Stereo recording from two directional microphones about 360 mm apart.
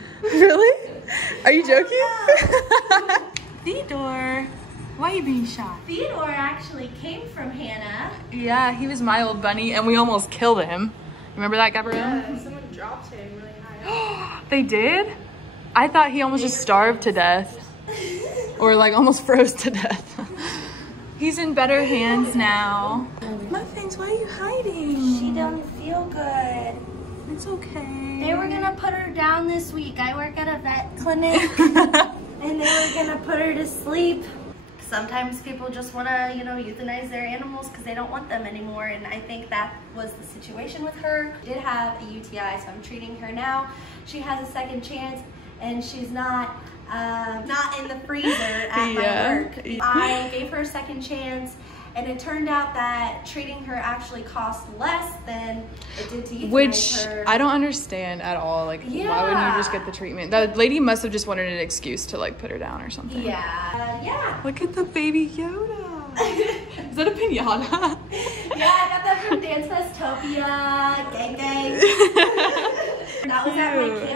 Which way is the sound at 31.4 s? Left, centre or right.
Centre.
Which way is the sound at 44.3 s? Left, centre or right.
Centre.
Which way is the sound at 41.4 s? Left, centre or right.
Centre.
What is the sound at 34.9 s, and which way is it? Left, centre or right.
A woman's voice, centre.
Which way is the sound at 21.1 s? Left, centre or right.
Centre.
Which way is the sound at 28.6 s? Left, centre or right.
Centre.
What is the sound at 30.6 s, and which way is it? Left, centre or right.
A woman's voice, centre.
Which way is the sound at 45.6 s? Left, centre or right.
Centre.